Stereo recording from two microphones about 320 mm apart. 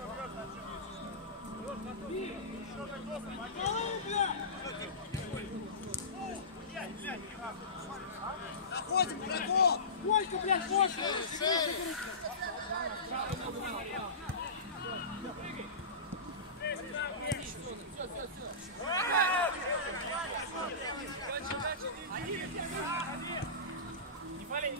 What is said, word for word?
Заходим, игроков! Сколько, блядь, больше! Не пали, не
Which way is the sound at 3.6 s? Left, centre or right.
Left.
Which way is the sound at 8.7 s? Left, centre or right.
Left.